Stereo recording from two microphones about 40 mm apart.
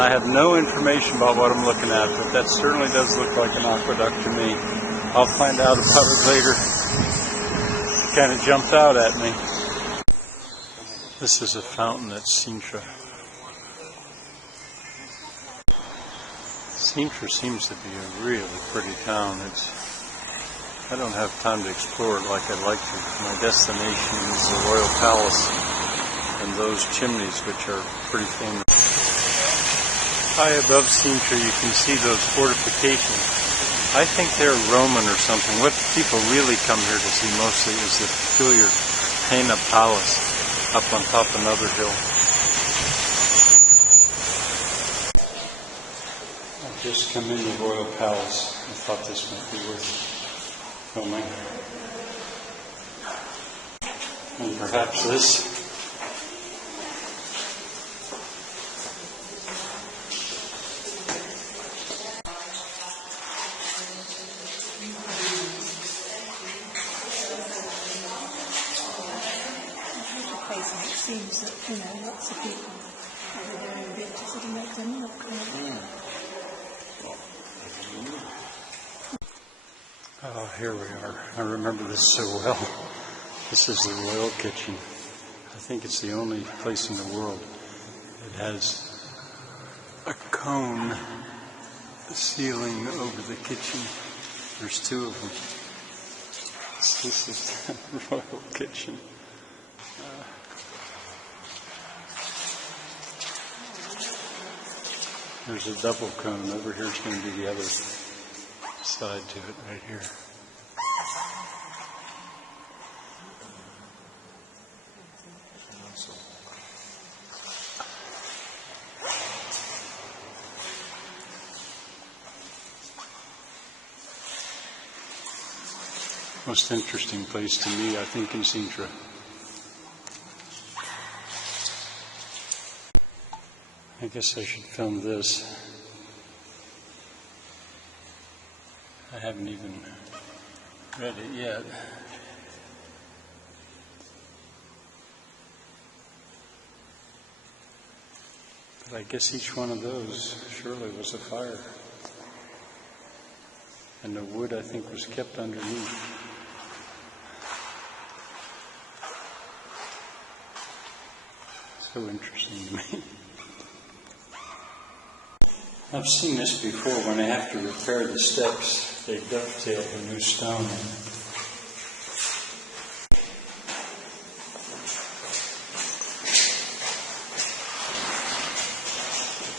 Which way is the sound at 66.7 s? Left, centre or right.
Centre.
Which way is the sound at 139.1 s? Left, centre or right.
Centre.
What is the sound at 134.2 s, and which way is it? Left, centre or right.
Speech, centre.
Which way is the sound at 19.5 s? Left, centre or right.
Left.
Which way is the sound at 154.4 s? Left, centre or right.
Centre.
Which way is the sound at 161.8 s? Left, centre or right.
Left.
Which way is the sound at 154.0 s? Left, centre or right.
Left.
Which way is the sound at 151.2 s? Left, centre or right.
Left.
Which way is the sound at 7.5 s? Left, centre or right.
Left.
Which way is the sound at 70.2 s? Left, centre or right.
Left.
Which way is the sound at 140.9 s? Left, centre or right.
Centre.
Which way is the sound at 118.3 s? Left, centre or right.
Left.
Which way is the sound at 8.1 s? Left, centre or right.
Left.